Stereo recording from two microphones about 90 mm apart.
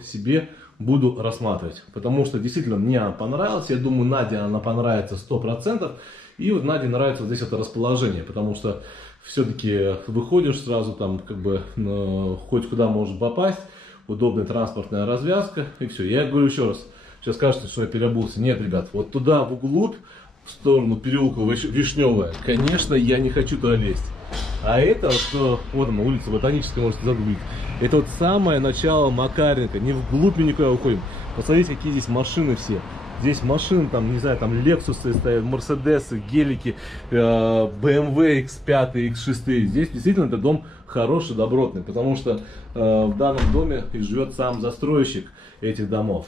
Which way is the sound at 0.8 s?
60° right (ahead or behind).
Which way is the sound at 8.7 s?
60° right (ahead or behind).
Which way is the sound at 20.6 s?
60° right (ahead or behind).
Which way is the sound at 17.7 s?
55° right (ahead or behind).